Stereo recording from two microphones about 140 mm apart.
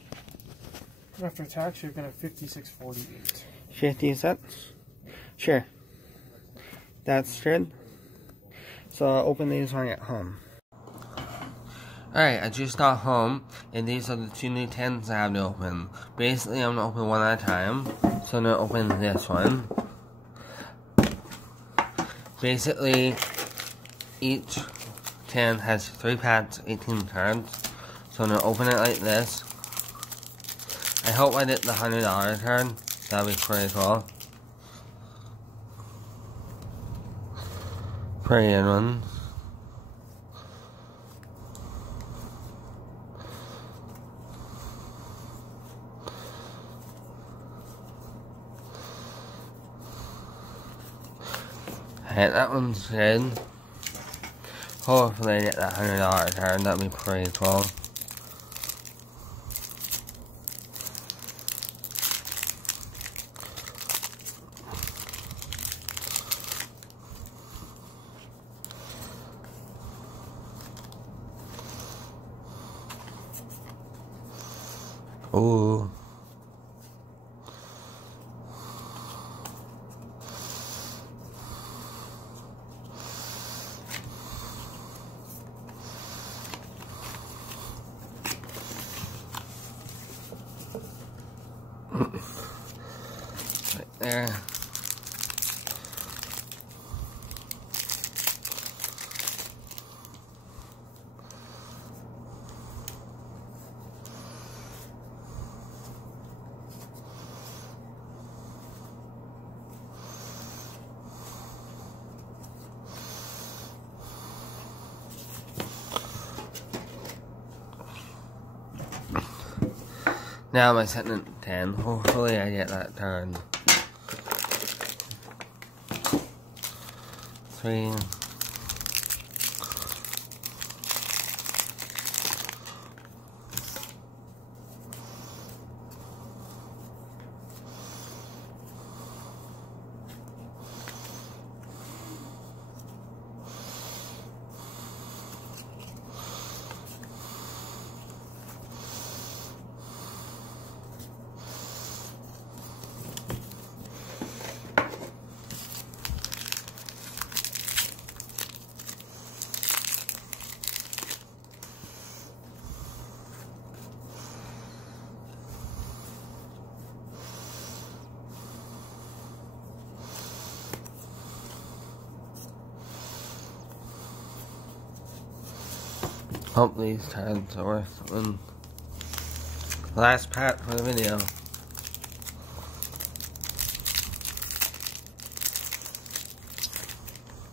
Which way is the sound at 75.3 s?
20° right (ahead or behind).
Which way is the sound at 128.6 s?
15° right (ahead or behind).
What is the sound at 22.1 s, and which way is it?
Speech, 5° left (ahead or behind).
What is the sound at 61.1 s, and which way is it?
Crumpling, 10° right (ahead or behind).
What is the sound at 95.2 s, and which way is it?
Crumpling, 15° right (ahead or behind).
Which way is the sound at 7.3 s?
10° left (ahead or behind).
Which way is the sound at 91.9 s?
15° right (ahead or behind).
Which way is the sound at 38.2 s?
20° right (ahead or behind).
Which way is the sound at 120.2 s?
Centre (ahead or behind).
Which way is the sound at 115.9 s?
25° right (ahead or behind).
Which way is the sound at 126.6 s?
20° left (ahead or behind).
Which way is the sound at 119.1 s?
Centre (ahead or behind).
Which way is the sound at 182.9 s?
15° right (ahead or behind).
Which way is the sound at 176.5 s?
20° right (ahead or behind).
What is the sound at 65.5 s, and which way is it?
Crumpling, 10° right (ahead or behind).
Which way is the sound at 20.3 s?
10° left (ahead or behind).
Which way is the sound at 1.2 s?
20° left (ahead or behind).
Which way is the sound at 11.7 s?
Centre (ahead or behind).